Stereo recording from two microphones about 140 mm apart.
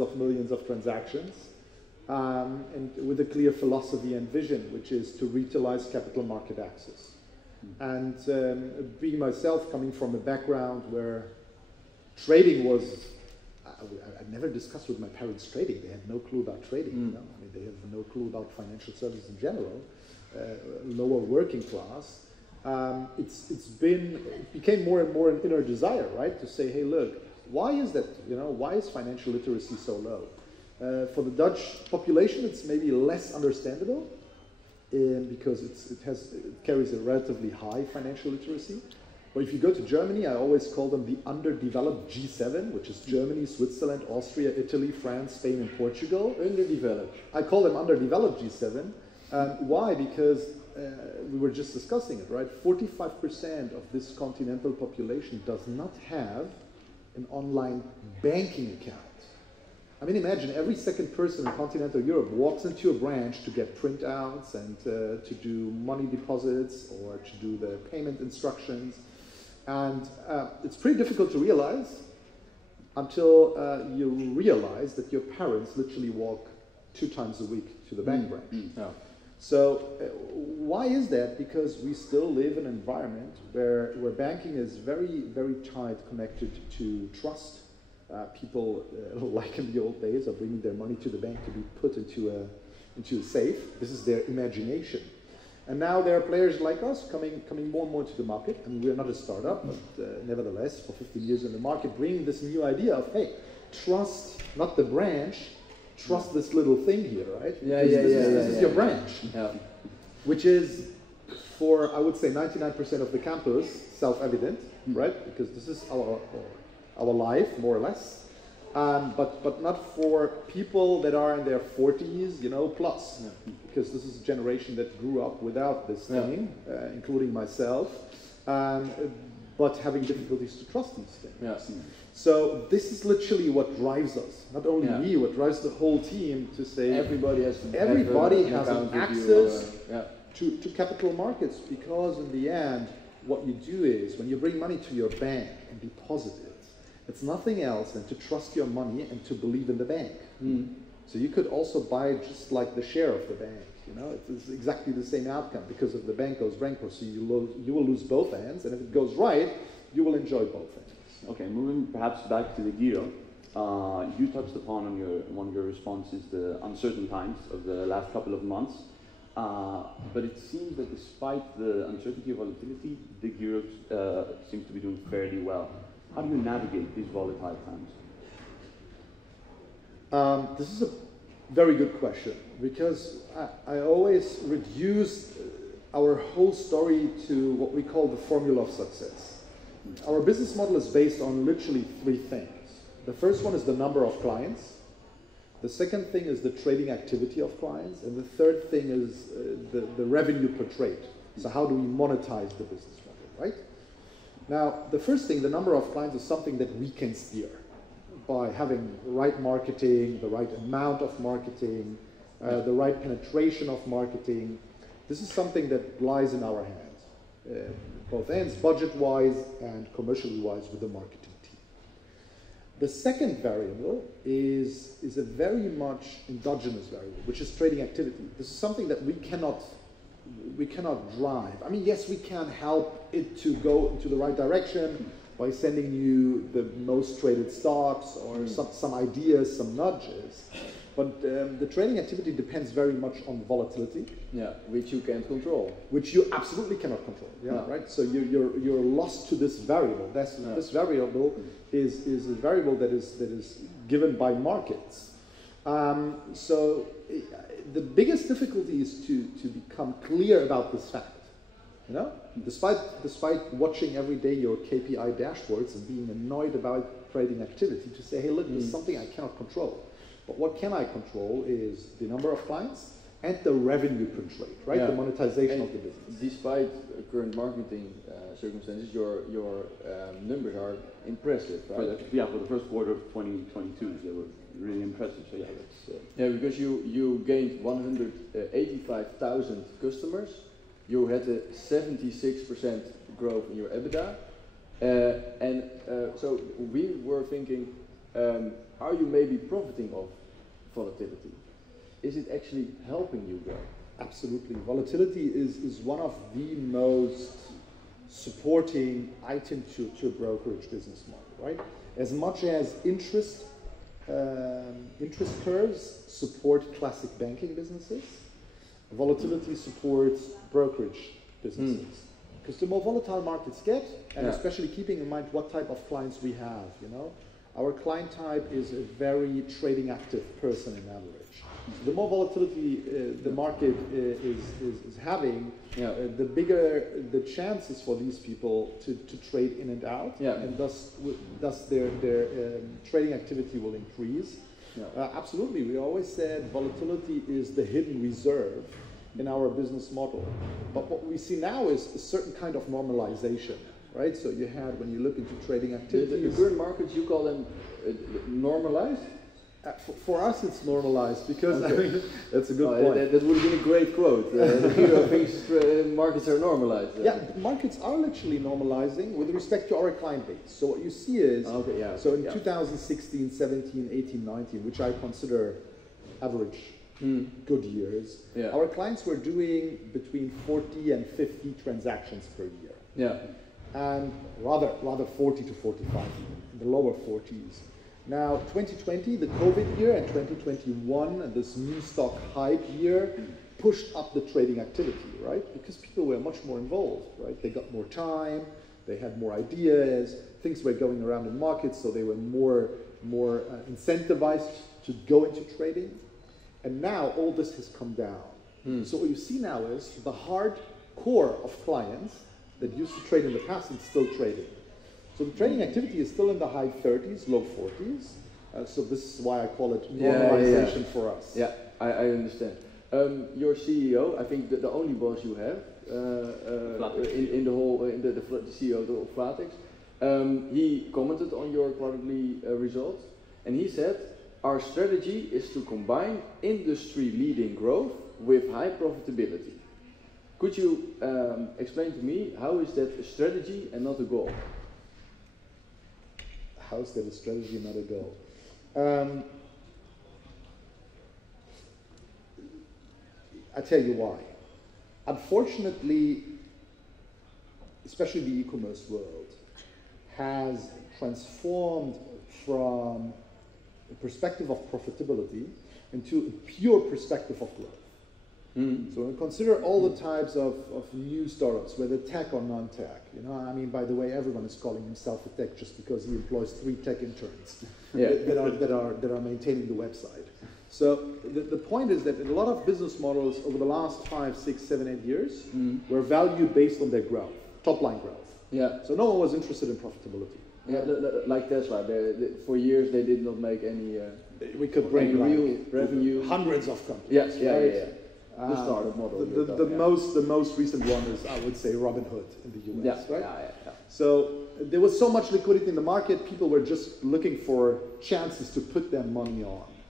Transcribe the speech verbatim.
of millions of transactions, um, and with a clear philosophy and vision, which is to retailize capital market access. Mm. And um, being myself coming from a background where trading was, I, I never discussed with my parents trading. They had no clue about trading. Mm. You know? I mean, they have no clue about financial services in general. Uh, lower working class. Um, it's it's been it became more and more an inner desire, right? To say, hey, look, why is that? You know, why is financial literacy so low? Uh, for the Dutch population, it's maybe less understandable um, because it's, it has it carries a relatively high financial literacy. But if you go to Germany, I always call them the underdeveloped G seven, which is Germany, Switzerland, Austria, Italy, France, Spain, and Portugal. Underdeveloped. I call them underdeveloped G seven. Um, why? Because uh, we were just discussing it, right? forty-five percent of this continental population does not have an online banking account. I mean, imagine every second person in continental Europe walks into a branch to get printouts and uh, to do money deposits or to do the payment instructions. And uh, it's pretty difficult to realize until uh, you realize that your parents literally walk two times a week to the bank mm. branch. Mm. Yeah. So uh, why is that? Because we still live in an environment where, where banking is very, very tight connected to trust. Uh, people, uh, like in the old days, are bringing their money to the bank to be put into a, into a safe. This is their imagination. And now there are players like us coming, coming more and more to the market. I mean, we're not a startup, but uh, nevertheless, for fifteen years in the market, bringing this new idea of, hey, trust not the branch, trust this little thing here, right? Yeah, yeah, this, yeah. Is, yeah, this yeah, is your yeah. branch, yeah. which is, for I would say ninety-nine percent of the campus, self-evident, mm. right? Because this is our our life, more or less. Um, but but not for people that are in their forties, you know, plus, yeah. because this is a generation that grew up without this thing, yeah. uh, including myself. Um, but having difficulties to trust these things. Yeah. So this is literally what drives us. Not only yeah. me, what drives the whole team to say everybody has to everybody has an access yeah. to, to capital markets, because in the end, what you do is when you bring money to your bank and deposit it, it's nothing else than to trust your money and to believe in the bank. Mm. So you could also buy just like the share of the bank. You know, it's exactly the same outcome, because if the bank goes bankrupt, so you, lose, you will lose both ends, and if it goes right, you will enjoy both ends. Okay, moving perhaps back to the Giro, uh, you touched upon on your, one of your responses the uncertain times of the last couple of months, uh, but it seems that despite the uncertainty of volatility, the Giro uh, seems to be doing fairly well. How do you navigate these volatile times? Um, this is a very good question, because I, I always reduce our whole story to what we call the formula of success. Our business model is based on literally three things. The first one is the number of clients. The second thing is the trading activity of clients. And the third thing is uh, the, the revenue per trade. So how do we monetize the business model, right? Now, the first thing, the number of clients, is something that we can steer by having the right marketing, the right amount of marketing, uh, the right penetration of marketing. This is something that lies in our hands, uh, both ends, budget-wise and commercially-wise with the marketing team. The second variable is, is a very much endogenous variable, which is trading activity. This is something that we cannot, we cannot drive. I mean, yes, we can help it to go into the right direction by sending you the most traded stocks or mm. some, some ideas, some nudges. But um, the trading activity depends very much on volatility. Yeah, which you can't control. Which you absolutely cannot control, yeah, no. right? So you're, you're, you're lost to this variable. That's, no. This variable is, is a variable that is, that is given by markets. Um, so it, the biggest difficulty is to, to become clear about this fact. You know, despite, despite watching every day your K P I dashboards and being annoyed about trading activity, to say, hey, look, mm. this is something I cannot control. But what can I control is the number of clients and the revenue per trade, right? Yeah. The monetization and of the business. Despite uh, current marketing uh, circumstances, your your um, numbers are impressive, right? For the, yeah, for the first quarter of twenty twenty-two, they were really impressive. So yeah, that's uh, yeah, because you you gained one hundred eighty-five thousand customers. You had a seventy-six percent growth in your EBITDA, uh, and uh, so we were thinking, um, are you maybe profiting of volatility? Is it actually helping you grow? Absolutely. Volatility is, is one of the most supporting items to, to a brokerage business model, right? As much as interest, um, interest curves support classic banking businesses, volatility supports brokerage businesses. Mm. Because the more volatile markets get, and yeah. especially keeping in mind what type of clients we have, you know, our client type is a very trading active person in average. So the more volatility uh, the market uh, is, is, is having, yeah. uh, the bigger the chances for these people to, to trade in and out, yeah. and thus, thus their, their um, trading activity will increase. Yeah. Uh, absolutely, we always said volatility is the hidden reserve in our business model. But what we see now is a certain kind of normalization. Right, so you had, when you look into trading activities, the, the current markets, you call them uh, normalized? Uh, for, for us, it's normalized because okay. I mean, that's a good oh, point. That, that would have been a great quote. Uh, the hero thinks uh, markets are normalized. Uh. Yeah, markets are literally normalizing with respect to our client base. So what you see is, okay, yeah, so in yeah. two thousand sixteen, seventeen, eighteen, nineteen, which I consider average mm. good years, yeah. our clients were doing between forty and fifty transactions per year. Yeah. And rather, rather forty to forty-five, in the lower forties. Now, twenty twenty, the COVID year, and twenty twenty-one, this new stock hype year, pushed up the trading activity, right? Because people were much more involved, right? They got more time, they had more ideas, things were going around in markets, so they were more, more uh, incentivized to go into trading. And now all this has come down. Hmm. So what you see now is the hard core of clients that used to trade in the past and still trading. So the trading activity is still in the high thirties, low forties. Uh, so this is why I call it normalization yeah, yeah. for us. Yeah, I, I understand. Um, your C E O, I think the, the only boss you have uh, uh, in, in the whole, uh, in the, the, the C E O of Flatex, um, he commented on your quarterly uh, results, and he said, our strategy is to combine industry-leading growth with high profitability. Could you um, explain to me, how is that a strategy and not a goal? How is that a strategy and not a goal? Um, I'll tell you why. Unfortunately, especially the e-commerce world has transformed from a perspective of profitability into a pure perspective of growth. Mm. So consider all the types of, of new startups, whether tech or non-tech. You know, I mean, by the way, everyone is calling himself a tech just because he employs three tech interns yeah. that, that, are, that, are, that are maintaining the website. So the, the point is that a lot of business models over the last five, six, seven, eight years mm. were valued based on their growth, top-line growth. Yeah. So no one was interested in profitability. Yeah, like Tesla, they, they, for years they did not make any. Uh, we could bring real like revenue. Hundreds of companies. Yes, yeah, right? yeah, yeah. The uh, startup model. The, the, the, yeah. most, the most recent one is, I would say, Robinhood in the U S, yeah. right? Yeah, yeah, yeah. So there was so much liquidity in the market, people were just looking for chances to put their money on.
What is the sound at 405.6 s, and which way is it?
Speech, centre (ahead or behind).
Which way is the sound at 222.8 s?
Centre (ahead or behind).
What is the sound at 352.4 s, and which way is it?
Speech, centre (ahead or behind).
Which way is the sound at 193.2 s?
Centre (ahead or behind).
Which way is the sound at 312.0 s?
Centre (ahead or behind).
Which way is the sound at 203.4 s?
Centre (ahead or behind).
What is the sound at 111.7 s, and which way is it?
A man's voice, centre (ahead or behind).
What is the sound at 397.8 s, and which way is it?
Speech, centre (ahead or behind).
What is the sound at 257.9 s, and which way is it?
A man's voice, centre (ahead or behind).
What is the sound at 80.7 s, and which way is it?
Speech, centre (ahead or behind).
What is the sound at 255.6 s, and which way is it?
A man's voice, centre (ahead or behind).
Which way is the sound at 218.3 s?
Centre (ahead or behind).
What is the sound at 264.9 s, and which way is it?
A man's voice, centre (ahead or behind).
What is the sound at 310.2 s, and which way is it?
A man's voice, 10° left (ahead or behind).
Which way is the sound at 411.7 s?
5° left (ahead or behind).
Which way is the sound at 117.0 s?
Centre (ahead or behind).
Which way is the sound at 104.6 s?
Centre (ahead or behind).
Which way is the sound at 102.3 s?
Centre (ahead or behind).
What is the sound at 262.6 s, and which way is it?
A man's voice, centre (ahead or behind).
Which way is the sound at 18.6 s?
Centre (ahead or behind).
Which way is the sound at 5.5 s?
Centre (ahead or behind).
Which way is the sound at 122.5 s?
Centre (ahead or behind).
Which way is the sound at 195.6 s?
Centre (ahead or behind).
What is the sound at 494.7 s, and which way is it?
A man's voice, centre (ahead or behind).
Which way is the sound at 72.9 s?
Centre (ahead or behind).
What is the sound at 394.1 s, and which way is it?
Speech, centre (ahead or behind).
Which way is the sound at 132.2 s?
Centre (ahead or behind).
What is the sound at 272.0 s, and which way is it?
A man's voice, centre (ahead or behind).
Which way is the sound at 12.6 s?
Centre (ahead or behind).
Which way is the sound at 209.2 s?
Centre (ahead or behind).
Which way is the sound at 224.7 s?
Centre (ahead or behind).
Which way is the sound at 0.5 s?
Centre (ahead or behind).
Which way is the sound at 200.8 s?
5° left (ahead or behind).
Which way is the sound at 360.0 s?
Centre (ahead or behind).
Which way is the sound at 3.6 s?
Centre (ahead or behind).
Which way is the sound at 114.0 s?
Centre (ahead or behind).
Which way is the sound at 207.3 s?
35° left (ahead or behind).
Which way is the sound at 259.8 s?
Centre (ahead or behind).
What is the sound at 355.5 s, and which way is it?
Speech, centre (ahead or behind).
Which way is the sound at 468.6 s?
Centre (ahead or behind).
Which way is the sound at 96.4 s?
Centre (ahead or behind).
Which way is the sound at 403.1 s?
Centre (ahead or behind).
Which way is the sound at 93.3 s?
Centre (ahead or behind).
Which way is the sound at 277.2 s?
Centre (ahead or behind).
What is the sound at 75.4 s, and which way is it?
Speech, centre (ahead or behind).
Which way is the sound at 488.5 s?
Centre (ahead or behind).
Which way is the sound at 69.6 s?
Centre (ahead or behind).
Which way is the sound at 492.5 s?
5° left (ahead or behind).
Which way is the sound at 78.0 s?
Centre (ahead or behind).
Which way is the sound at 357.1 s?
Centre (ahead or behind).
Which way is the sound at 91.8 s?
Centre (ahead or behind).